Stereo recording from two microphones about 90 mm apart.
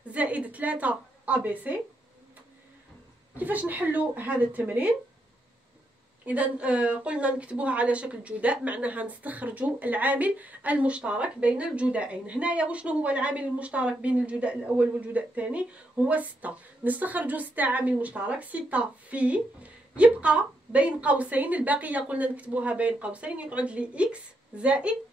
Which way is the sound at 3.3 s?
20° right (ahead or behind).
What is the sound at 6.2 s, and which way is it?
A woman's voice, 15° right (ahead or behind).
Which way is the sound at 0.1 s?
15° right (ahead or behind).